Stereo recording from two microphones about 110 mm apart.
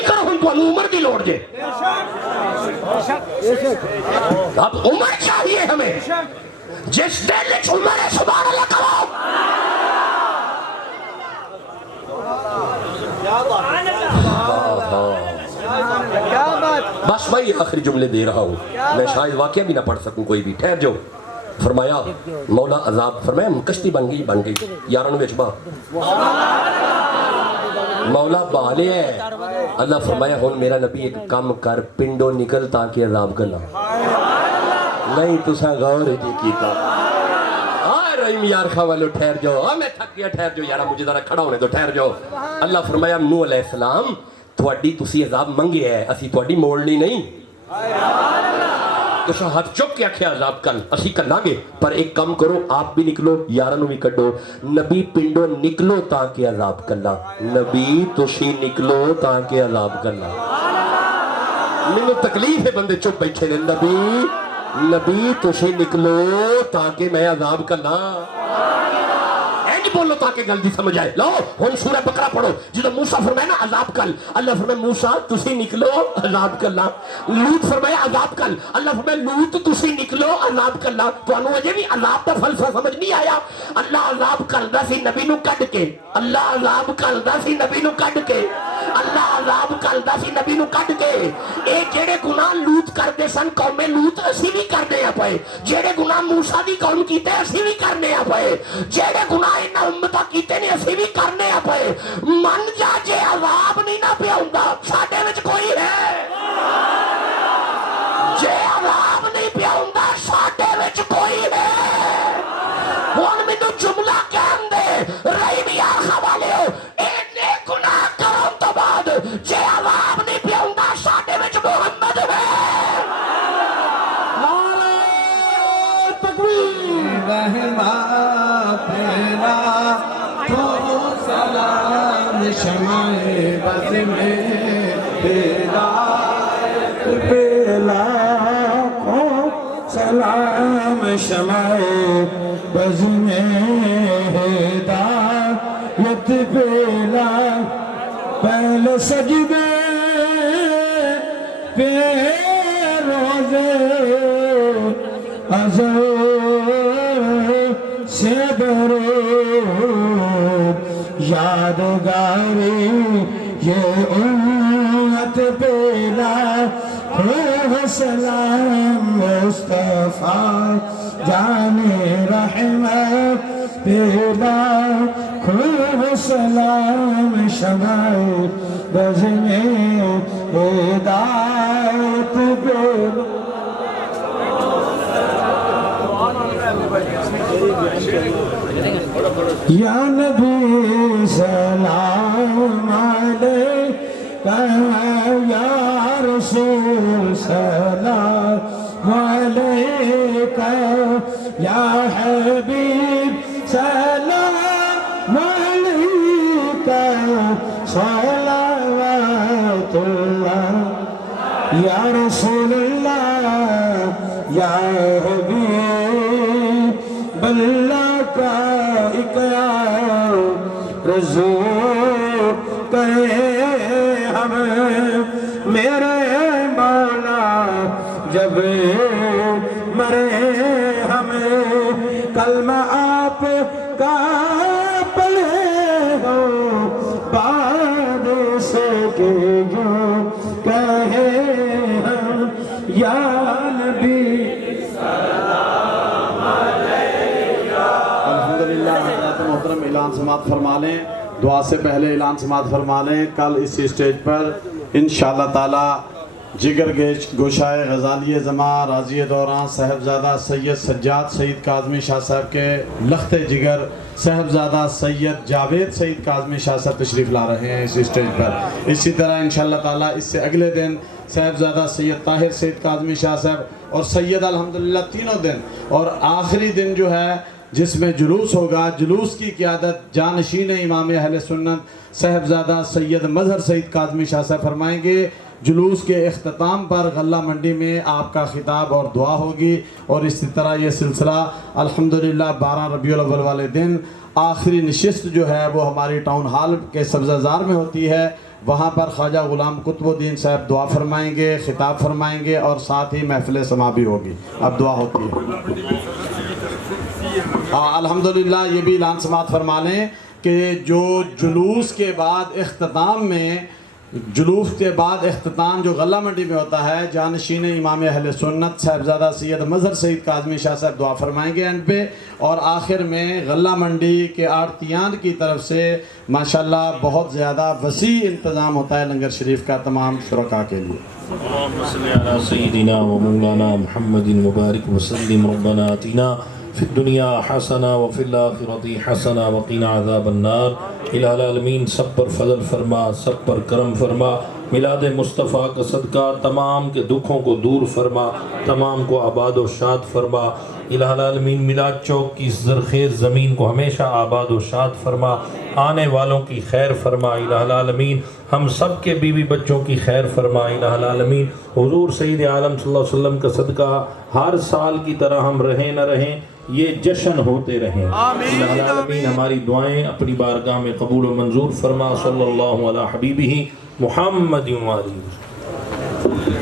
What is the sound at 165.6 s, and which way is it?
Music, 50° left (ahead or behind).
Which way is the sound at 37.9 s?
45° left (ahead or behind).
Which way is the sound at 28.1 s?
45° left (ahead or behind).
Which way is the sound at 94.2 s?
45° left (ahead or behind).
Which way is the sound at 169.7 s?
50° left (ahead or behind).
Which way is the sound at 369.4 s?
40° right (ahead or behind).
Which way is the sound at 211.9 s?
35° left (ahead or behind).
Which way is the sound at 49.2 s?
45° left (ahead or behind).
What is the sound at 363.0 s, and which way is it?
Speech, 25° left (ahead or behind).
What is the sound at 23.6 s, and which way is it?
A man's voice, 45° left (ahead or behind).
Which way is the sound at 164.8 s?
50° left (ahead or behind).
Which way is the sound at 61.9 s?
45° left (ahead or behind).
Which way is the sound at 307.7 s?
45° left (ahead or behind).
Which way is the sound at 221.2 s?
5° right (ahead or behind).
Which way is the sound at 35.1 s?
45° left (ahead or behind).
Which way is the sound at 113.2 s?
45° left (ahead or behind).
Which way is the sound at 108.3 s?
45° left (ahead or behind).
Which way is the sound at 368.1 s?
10° right (ahead or behind).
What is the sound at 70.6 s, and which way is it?
Speech, 45° left (ahead or behind).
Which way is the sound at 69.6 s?
45° left (ahead or behind).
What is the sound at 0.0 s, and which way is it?
Speech, 45° left (ahead or behind).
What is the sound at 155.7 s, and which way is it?
Music, 45° left (ahead or behind).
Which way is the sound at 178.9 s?
45° left (ahead or behind).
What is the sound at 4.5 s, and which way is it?
Music, 45° left (ahead or behind).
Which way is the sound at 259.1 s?
50° left (ahead or behind).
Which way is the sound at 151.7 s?
55° left (ahead or behind).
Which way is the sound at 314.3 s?
45° left (ahead or behind).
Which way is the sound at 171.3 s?
50° left (ahead or behind).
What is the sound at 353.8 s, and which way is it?
Music, 15° right (ahead or behind).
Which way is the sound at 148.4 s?
50° left (ahead or behind).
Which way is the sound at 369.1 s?
Centre (ahead or behind).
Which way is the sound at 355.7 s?
Centre (ahead or behind).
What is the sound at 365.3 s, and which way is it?
A man's voice, 40° right (ahead or behind).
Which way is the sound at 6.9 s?
45° left (ahead or behind).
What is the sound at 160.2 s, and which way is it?
Music, 50° left (ahead or behind).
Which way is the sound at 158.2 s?
50° left (ahead or behind).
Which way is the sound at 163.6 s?
50° left (ahead or behind).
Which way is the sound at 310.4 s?
40° left (ahead or behind).